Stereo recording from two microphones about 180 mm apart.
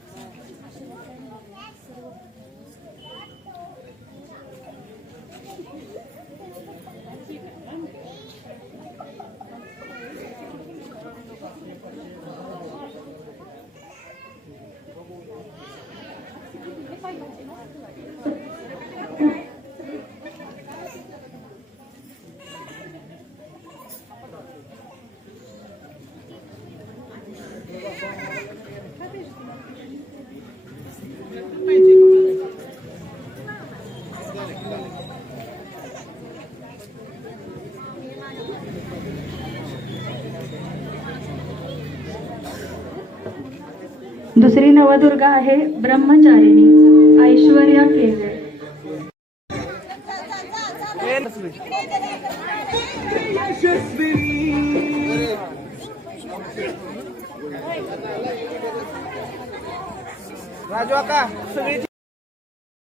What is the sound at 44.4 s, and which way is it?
A woman's voice, 15° right (ahead or behind).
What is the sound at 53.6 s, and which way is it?
Music, 45° right (ahead or behind).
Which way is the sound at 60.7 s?
10° right (ahead or behind).